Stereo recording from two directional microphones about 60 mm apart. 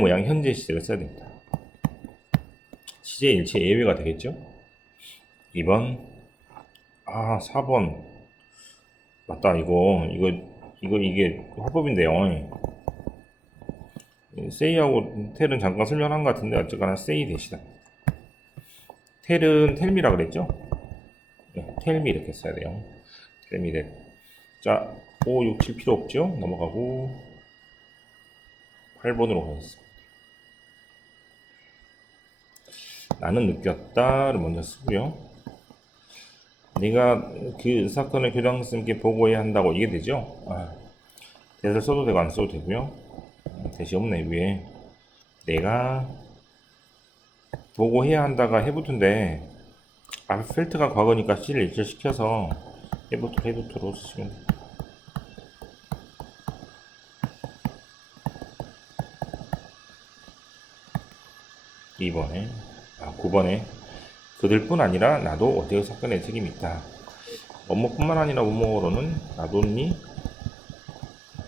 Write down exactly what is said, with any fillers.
모양 현재 시제를 써야 됩니다. 시제 일치 예외가 되겠죠? 이 번. 아, 사 번. 맞다, 이거. 이거, 이거, 이게 화법인데요. say하고 텔은 잠깐 설명한 것 같은데, 어쨌거나 say 대시다. 텔은 텔미라 그랬죠? 네, 텔미 이렇게 써야 돼요. 텔미 대. 자, 오, 육, 칠 필요 없죠? 넘어가고, 팔 번으로 가겠습니다. 나는 느꼈다를 먼저 쓰고요. 내가 그 사건을 교장선생님께 보고해야 한다고 이게 되죠? 아, 대를 써도 되고 안 써도 되고요. 대시 없네, 위에. 내가 보고해야 한다가 해부투인데, 아, 펠트가 과거니까 C를 일치시켜서 해부투, 해부투로 쓰시면 돼요. 이 번에, 아, 구 번에 그들뿐 아니라 나도 어제의 사건에 책임이 있다. 업무뿐만 아니라 업무로는 나도니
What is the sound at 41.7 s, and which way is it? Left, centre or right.
Speech, left.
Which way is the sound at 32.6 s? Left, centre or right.
Left.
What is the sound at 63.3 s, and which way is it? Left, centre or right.
Speech, centre.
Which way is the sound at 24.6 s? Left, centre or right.
Centre.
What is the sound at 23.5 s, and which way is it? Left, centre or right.
Speech, centre.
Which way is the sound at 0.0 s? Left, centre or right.
Centre.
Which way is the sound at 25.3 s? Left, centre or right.
Centre.